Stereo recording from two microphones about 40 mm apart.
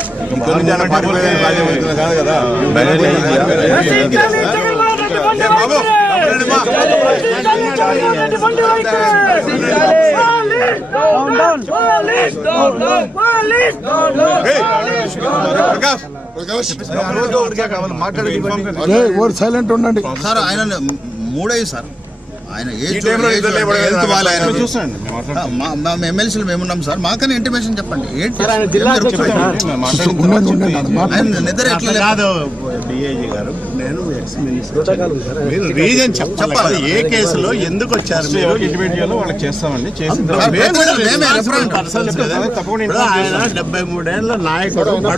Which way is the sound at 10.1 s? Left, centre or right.
Left.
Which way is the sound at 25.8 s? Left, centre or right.
Centre.